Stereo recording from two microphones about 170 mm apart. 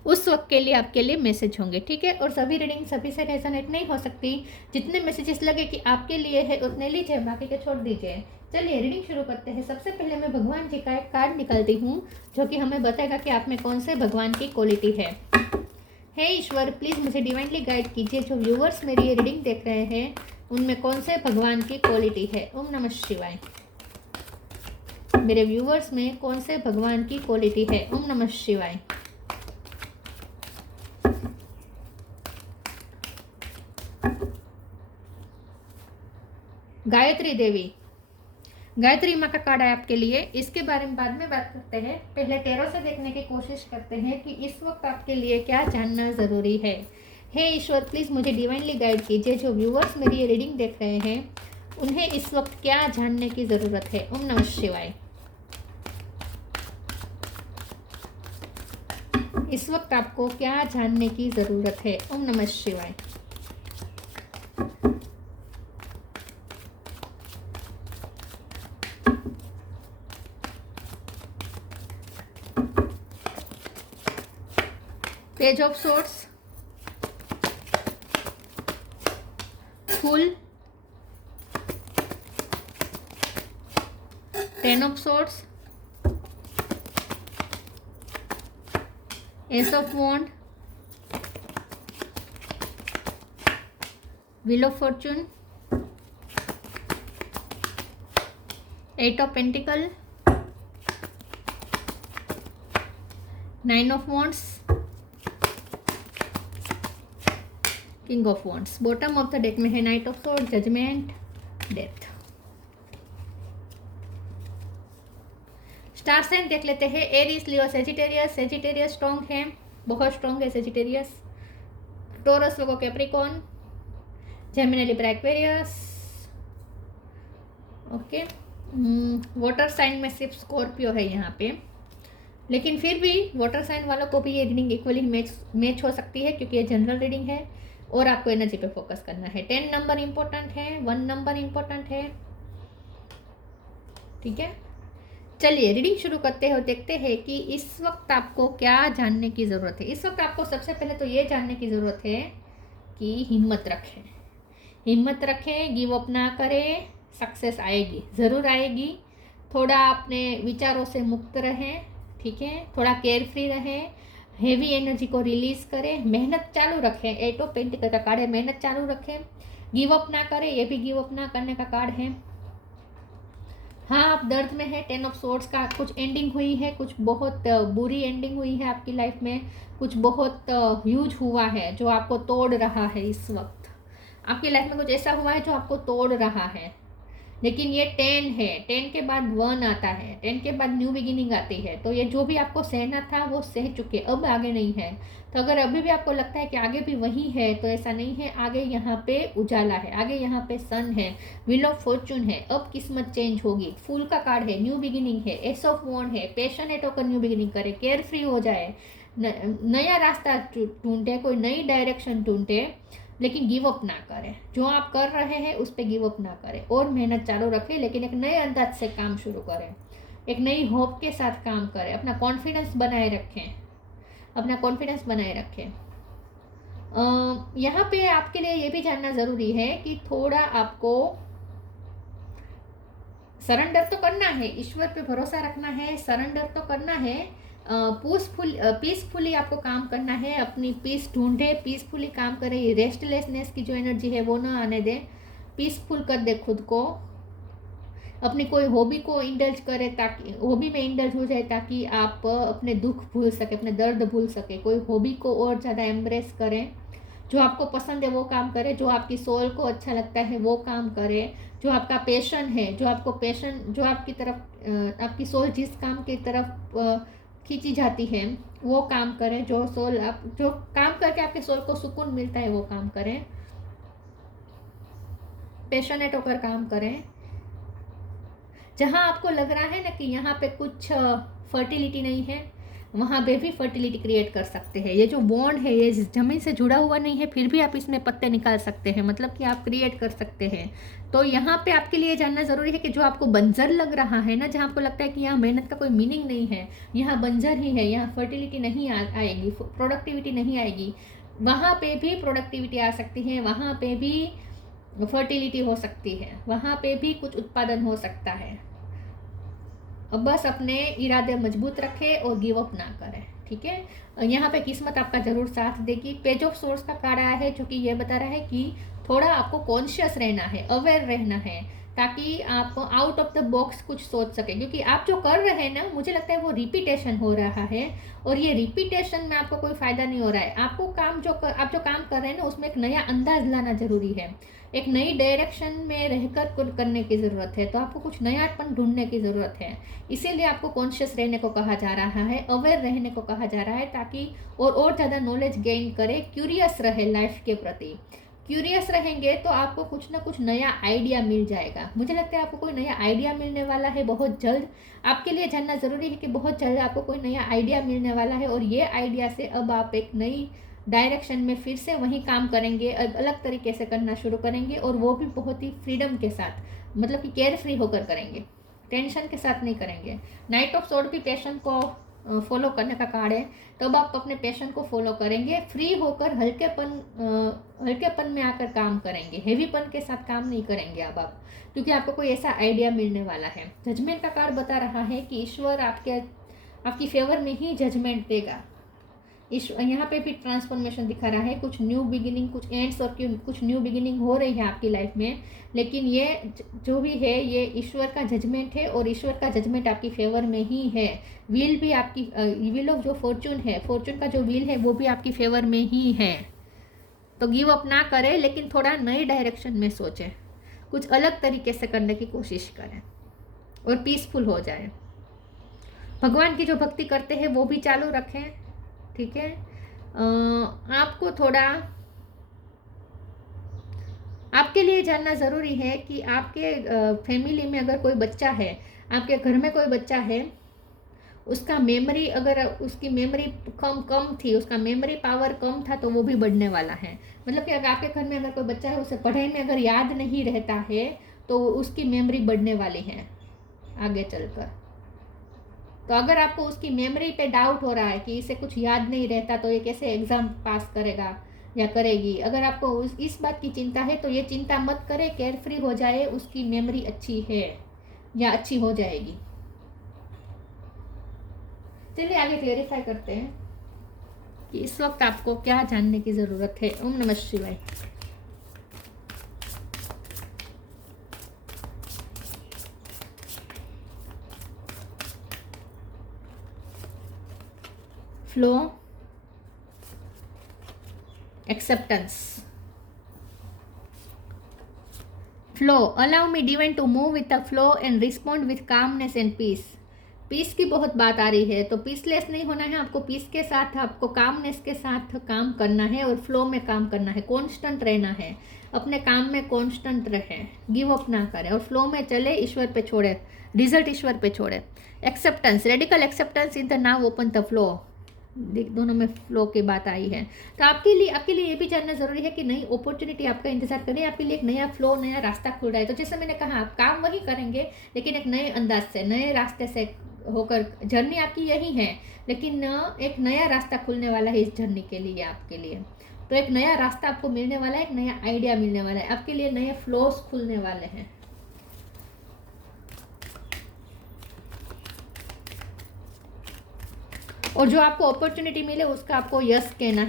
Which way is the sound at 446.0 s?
50° left (ahead or behind).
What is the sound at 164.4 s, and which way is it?
A woman's voice, 45° left (ahead or behind).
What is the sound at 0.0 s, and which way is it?
A woman's voice, 65° left (ahead or behind).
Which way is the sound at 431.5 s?
60° left (ahead or behind).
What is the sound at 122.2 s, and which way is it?
A woman's voice, 55° left (ahead or behind).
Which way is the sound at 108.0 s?
65° left (ahead or behind).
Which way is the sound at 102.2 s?
5° left (ahead or behind).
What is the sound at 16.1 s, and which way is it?
A woman's voice, 50° left (ahead or behind).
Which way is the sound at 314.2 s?
60° left (ahead or behind).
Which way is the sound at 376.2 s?
55° left (ahead or behind).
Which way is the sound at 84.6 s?
65° left (ahead or behind).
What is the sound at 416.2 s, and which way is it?
A woman's voice, 70° left (ahead or behind).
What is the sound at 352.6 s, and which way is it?
A woman's voice, 55° left (ahead or behind).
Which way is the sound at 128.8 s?
55° left (ahead or behind).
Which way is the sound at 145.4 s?
60° left (ahead or behind).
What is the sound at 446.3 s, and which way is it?
A woman's voice, 50° left (ahead or behind).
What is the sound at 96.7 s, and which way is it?
Shuffling cards, 5° left (ahead or behind).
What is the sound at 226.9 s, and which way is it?
A woman's voice, 50° left (ahead or behind).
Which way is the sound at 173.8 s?
50° left (ahead or behind).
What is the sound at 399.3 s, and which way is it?
A woman's voice, 50° left (ahead or behind).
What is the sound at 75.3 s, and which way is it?
A woman's voice, 60° left (ahead or behind).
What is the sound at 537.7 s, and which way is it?
A woman's voice, 55° left (ahead or behind).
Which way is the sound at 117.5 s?
65° left (ahead or behind).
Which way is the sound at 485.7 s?
55° left (ahead or behind).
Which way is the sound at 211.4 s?
50° left (ahead or behind).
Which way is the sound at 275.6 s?
60° left (ahead or behind).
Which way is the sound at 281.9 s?
60° left (ahead or behind).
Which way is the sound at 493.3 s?
50° left (ahead or behind).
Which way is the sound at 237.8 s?
65° left (ahead or behind).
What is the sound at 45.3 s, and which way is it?
A woman's voice, 65° left (ahead or behind).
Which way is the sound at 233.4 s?
50° left (ahead or behind).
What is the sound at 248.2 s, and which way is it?
A woman's voice, 50° left (ahead or behind).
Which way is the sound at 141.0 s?
55° left (ahead or behind).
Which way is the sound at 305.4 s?
55° left (ahead or behind).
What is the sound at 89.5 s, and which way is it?
A woman's voice, 65° left (ahead or behind).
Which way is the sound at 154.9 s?
50° left (ahead or behind).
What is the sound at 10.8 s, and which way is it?
A woman's voice, 60° left (ahead or behind).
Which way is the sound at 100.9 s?
5° left (ahead or behind).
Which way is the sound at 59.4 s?
50° left (ahead or behind).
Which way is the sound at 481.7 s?
65° left (ahead or behind).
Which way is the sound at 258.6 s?
50° left (ahead or behind).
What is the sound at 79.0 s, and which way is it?
Chopping, 5° right (ahead or behind).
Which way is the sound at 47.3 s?
50° left (ahead or behind).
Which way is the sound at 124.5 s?
55° left (ahead or behind).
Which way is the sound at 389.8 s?
50° left (ahead or behind).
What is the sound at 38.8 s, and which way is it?
A woman's voice, 60° left (ahead or behind).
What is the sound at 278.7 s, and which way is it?
A woman's voice, 60° left (ahead or behind).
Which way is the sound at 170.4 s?
45° left (ahead or behind).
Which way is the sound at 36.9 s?
50° left (ahead or behind).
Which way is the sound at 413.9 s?
65° left (ahead or behind).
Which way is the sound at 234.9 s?
70° left (ahead or behind).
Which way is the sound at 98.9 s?
65° left (ahead or behind).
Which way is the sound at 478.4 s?
55° left (ahead or behind).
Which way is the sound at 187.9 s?
50° left (ahead or behind).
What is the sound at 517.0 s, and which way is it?
A woman's voice, 60° left (ahead or behind).